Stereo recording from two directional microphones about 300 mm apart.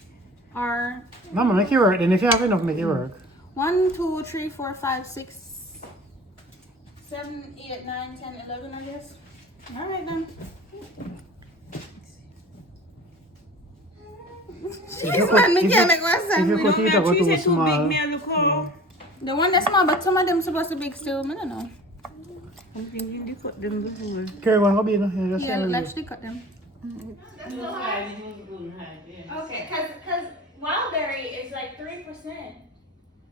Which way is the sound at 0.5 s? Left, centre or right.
Centre.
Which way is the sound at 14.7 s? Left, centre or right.
Centre.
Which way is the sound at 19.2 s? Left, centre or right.
Centre.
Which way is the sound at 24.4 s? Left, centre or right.
Centre.